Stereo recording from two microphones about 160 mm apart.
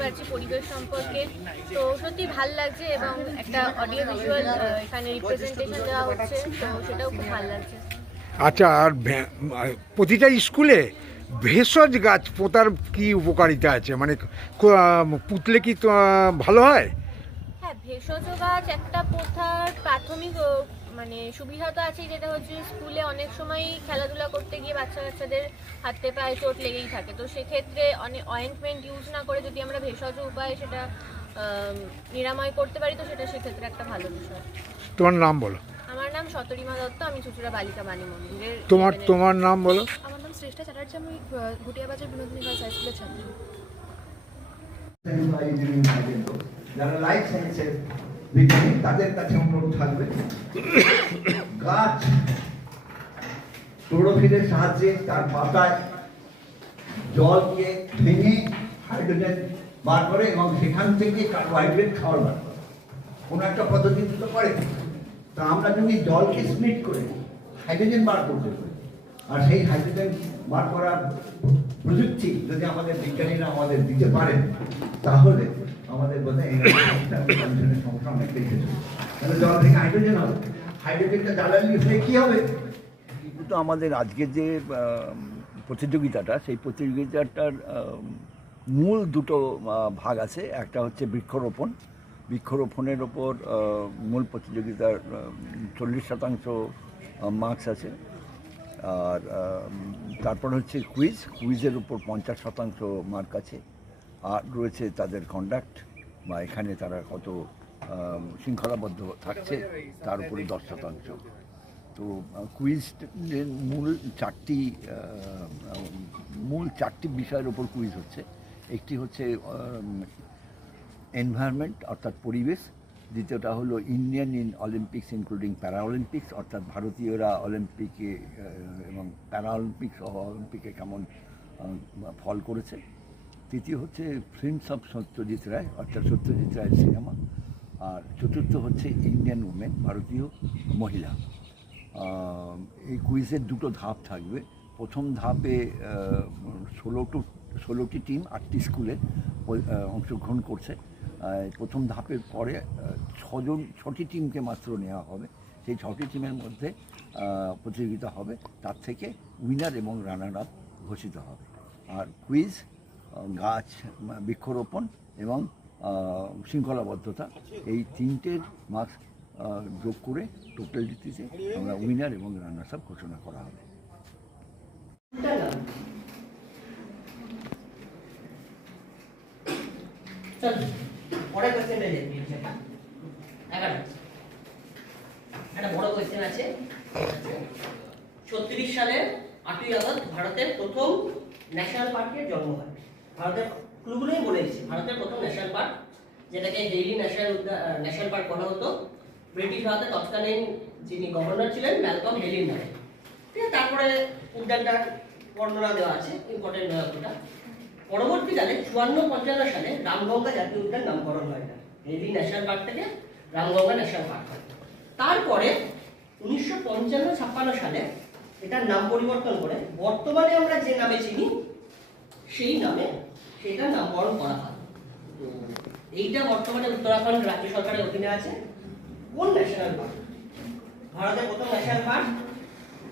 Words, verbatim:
পরিবেশ সম্পর্কে। তো সত্যি ভালো লাগছে এবং একটা অডিও ভিজুয়াল এখানে রিপ্রেজেন্টেশন দেওয়া হচ্ছে, তো সেটাও খুব ভালো লাগছে। আচ্ছা, আর প্রতিটা স্কুলে ভেষজ গাছ পোতার কি উপকারিতা আছে, মানে পুতলে কি ভালো হয়? হ্যাঁ, ভেষজ গাছ একটা পোতার প্রাথমিক মানে সুবিধা তো আছে, যেটা হচ্ছে স্কুলে অনেক সময় খেলাধুলা করতে গিয়ে বাচ্চা বাচ্চাদের হাতে পায়ে চোট লেগেই থাকে। তো সেক্ষেত্রে অনেক অয়েন্টমেন্ট ইউজ না করে যদি আমরা ভেষজ উপায়ে সেটা নিরাময় করতে পারি, তো সেটা সেক্ষেত্রে একটা ভালো বিষয়। তোমার নাম বলো। আমার নাম শতরিমা দত্ত, আমি চুচুড়া বালিকা বাণী মন্দিরের। তোমার তোমার নাম বলো। আমার নাম শ্রেষ্ঠা চ্যাটার্জি, আমি ঘুটিয়াবাজার বিনোদিনী গার্লস হাই স্কুলের ছাত্রী। যারা লাইফ সায়েন্সের বিজ্ঞানী তাদের কাছে অনুরোধ থাকবে, গাছ ক্লোরোফিলের সাহায্যে তার পাতায় জলকে ভেঙে হাইড্রোজেন বার করে এবং সেখান থেকে কার্বোহাইড্রেট খাওয়ার বার করে, কোনো একটা পদ্ধতি তো করে। তা আমরা যদি জলকে স্প্লিট করে হাইড্রোজেন বার করতে পারি, আর সেই হাইড্রোজেন বার করার প্রযুক্তি যদি আমাদের বিজ্ঞানীরা আমাদের দিতে পারেন, তাহলে আমাদের বোধহয় এই সমস্যা অনেকটাই শেষ হবে। তাহলে জল থেকে হাইড্রোজেন হবে, হাইড্রোজেনটা জ্বালানি হয়ে কী হবে? কিন্তু আমাদের আজকের যে প্রতিযোগিতাটা, সেই প্রতিযোগিতাটার মূল দুটো ভাগ আছে। একটা হচ্ছে বৃক্ষরোপণ, বৃক্ষরোপণের ওপর মূল প্রতিযোগিতার চল্লিশ শতাংশ মার্কস আছে, আর তারপর হচ্ছে কুইজ, কুইজের উপর পঞ্চাশ শতাংশ মার্ক আছে, আর রয়েছে তাদের কন্ডাক্ট বা এখানে তারা কত শৃঙ্খলাবদ্ধ থাকছে তার উপরে দশ শতাংশ। তো কুইজ মূল চারটি মূল চারটি বিষয়ের উপর কুইজ হচ্ছে। একটি হচ্ছে এনভায়রনমেন্ট অর্থাৎ পরিবেশ, দ্বিতীয়টা হলো ইন্ডিয়ান ইন অলিম্পিক্স ইনক্লুডিং প্যারা অলিম্পিক্স অর্থাৎ ভারতীয়রা অলিম্পিকে এবং প্যারা অলিম্পিক সহ অলিম্পিকে কেমন ফল করেছে, তৃতীয় হচ্ছে ফিল্মস অফ সত্যজিৎ রায় অর্থাৎ সত্যজিৎ রায়ের সিনেমা, আর চতুর্থ হচ্ছে ইন্ডিয়ান উমেন ভারতীয় মহিলা। এই কুইজের দুটো ধাপ থাকবে। প্রথম ধাপে ষোলো টু ষোলোটি টিম আটটি স্কুলে অংশগ্রহণ করছে। প্রথম ধাপের পরে ছজন ছটি টিমকে মাত্র নেওয়া হবে, সেই ছটি টিমের মধ্যে প্রতিযোগিতা হবে, তার থেকে উইনার এবং রানার আপ ঘোষিত হবে। আর কুইজ, গাছ বৃক্ষরোপণ এবং শৃঙ্খলাবদ্ধতা, এই তিনটের মার্কস যোগ করে টোটালিটিতে আমরা উইনার এবং রানার্স আপ ঘোষণা করা হবে। একটা বড় কোয়েশ্চেন আছে। ছত্রিশ সালের আটই আগস্ট ভারতের প্রথম ন্যাশনাল পার্কের জন্ম হয়। ভারতের ক্লুগুলোই বলেছি, ভারতের প্রথম ন্যাশনাল পার্ক, যেটাকে ডেইলি ন্যাশনাল ন্যাশনাল পার্ক বলা হতো, ব্রিটিশ ভারতের তৎকালীন যিনি গভর্নর ছিলেন ম্যালকম হেলিন নামে। ঠিক আছে, তারপরে উদ্যানটার বর্ণনা দেওয়া আছে, ইম্পর্টেন্ট ওটা। পরবর্তীকালে চুয়ান্ন পঞ্চান্ন সালে রামগঙ্গা জাতীয় উদ্যান নামকরণ হয়, হেলি ন্যাশনাল পার্ক থেকে রামগঙ্গা ন্যাশনাল পার্ক হয়। তারপরে উনিশশো পঞ্চান্ন ছাপ্পান্ন সালে এটার নাম পরিবর্তন করে বর্তমানে আমরা যে নামে চিনি সেই নামে সেটার নামকরণ করা হয়। এইটা বর্তমানে উত্তরাখণ্ড রাজ্য সরকারের অধীনে আছে। কোন ন্যাশনাল পার্ক? ভারতের প্রথম ন্যাশনাল পার্ক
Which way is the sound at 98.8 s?
Centre (ahead or behind).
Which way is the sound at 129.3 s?
10° right (ahead or behind).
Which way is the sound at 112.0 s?
Centre (ahead or behind).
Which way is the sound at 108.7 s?
5° right (ahead or behind).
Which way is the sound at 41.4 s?
10° left (ahead or behind).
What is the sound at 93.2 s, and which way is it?
Speech, 5° left (ahead or behind).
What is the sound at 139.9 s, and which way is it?
Insect, 5° right (ahead or behind).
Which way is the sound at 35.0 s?
5° left (ahead or behind).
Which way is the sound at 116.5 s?
Centre (ahead or behind).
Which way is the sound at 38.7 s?
5° left (ahead or behind).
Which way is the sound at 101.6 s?
Centre (ahead or behind).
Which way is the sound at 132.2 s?
10° right (ahead or behind).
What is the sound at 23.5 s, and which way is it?
Speech, 10° right (ahead or behind).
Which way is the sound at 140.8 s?
15° right (ahead or behind).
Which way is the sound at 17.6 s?
10° right (ahead or behind).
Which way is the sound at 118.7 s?
Centre (ahead or behind).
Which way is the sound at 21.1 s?
10° right (ahead or behind).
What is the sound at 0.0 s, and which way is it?
A woman's voice, 5° right (ahead or behind).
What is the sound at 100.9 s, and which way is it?
Speech, 20° left (ahead or behind).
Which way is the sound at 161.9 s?
5° right (ahead or behind).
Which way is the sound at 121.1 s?
10° right (ahead or behind).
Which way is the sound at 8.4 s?
5° left (ahead or behind).